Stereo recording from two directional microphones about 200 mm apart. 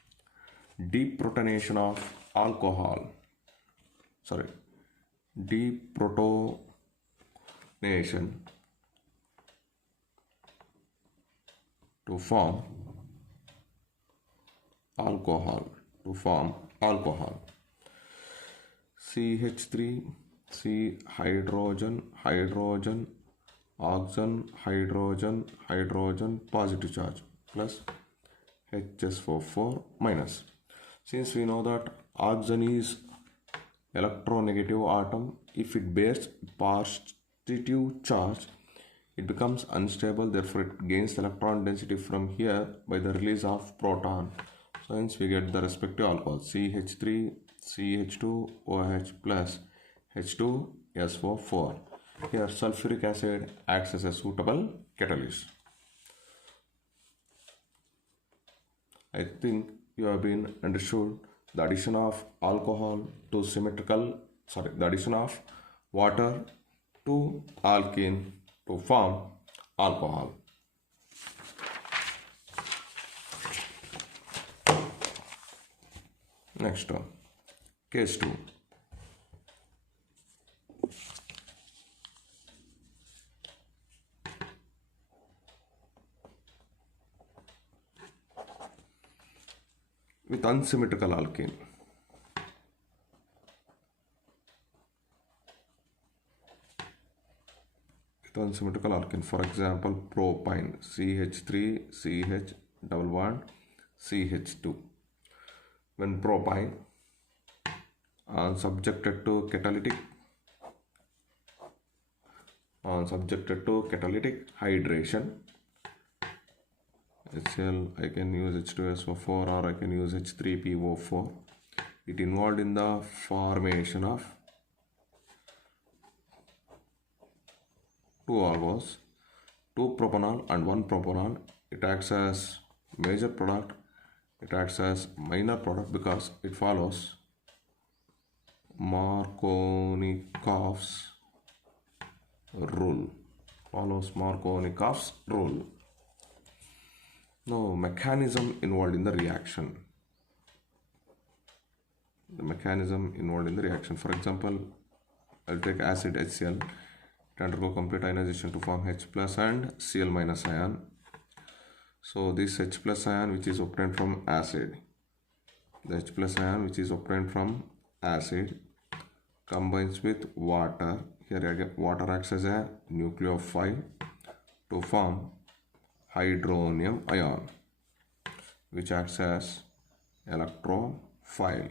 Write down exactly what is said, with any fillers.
deprotonation of alcohol, sorry, deprotonation to form alcohol, to form alcohol. C H three, C hydrogen, hydrogen, oxygen, hydrogen, hydrogen, positive charge, plus H S O four minus. Since we know that oxygen is electronegative atom, if it bears positive charge, it becomes unstable, therefore it gains electron density from here by the release of proton. So hence we get the respective alcohol C H three, C H two O H plus H two S O four. Here sulfuric acid acts as a suitable catalyst. I think you have been understood the addition of alcohol to symmetrical, sorry, the addition of water to alkene to form alcohol. Next one, case two. With unsymmetrical alkene. With unsymmetrical alkene, for example, propine C H three, C H double bond, C H two. When propine are subjected to catalytic, are subjected to catalytic hydration, HCl, I can use H two S O four or I can use H three P O four. It involved in the formation of two alcohols, two propanol and one propanol. It acts as major product, it acts as minor product because it follows Markovnikov's rule. Follows Markovnikov's rule. Now, mechanism involved in the reaction. The mechanism involved in the reaction. For example, I'll take acid HCl. It undergo complete ionization to form H plus and Cl minus ion. So this H plus ion which is obtained from acid, the H plus ion which is obtained from acid combines with water. Here again water acts as a nucleophile to form hydronium ion, which acts as electrophile.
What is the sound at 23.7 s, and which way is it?
Speech, 45° left (ahead or behind).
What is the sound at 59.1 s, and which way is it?
Speech, 40° left (ahead or behind).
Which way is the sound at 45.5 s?
45° left (ahead or behind).